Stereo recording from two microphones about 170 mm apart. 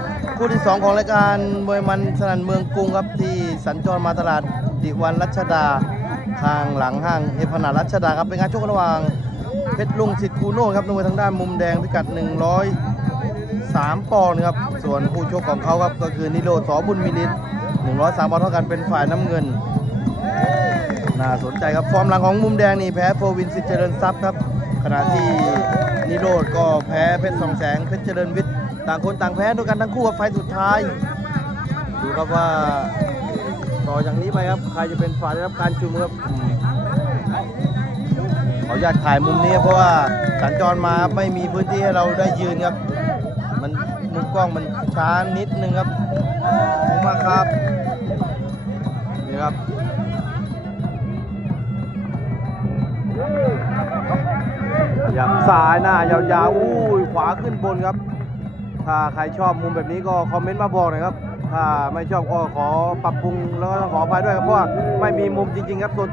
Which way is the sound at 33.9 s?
10° right (ahead or behind).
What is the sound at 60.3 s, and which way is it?
A man's voice, 20° right (ahead or behind).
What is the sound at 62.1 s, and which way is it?
A man's voice, 20° right (ahead or behind).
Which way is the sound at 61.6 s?
Centre (ahead or behind).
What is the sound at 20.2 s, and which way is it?
Run, 80° right.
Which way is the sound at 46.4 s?
55° right (ahead or behind).